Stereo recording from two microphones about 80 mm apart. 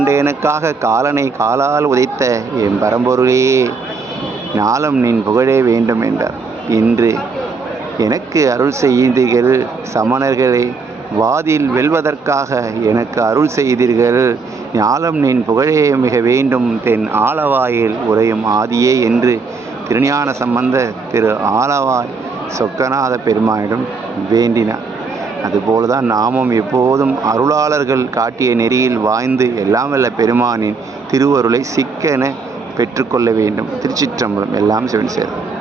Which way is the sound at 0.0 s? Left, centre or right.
Right.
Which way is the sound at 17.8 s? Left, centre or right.
Right.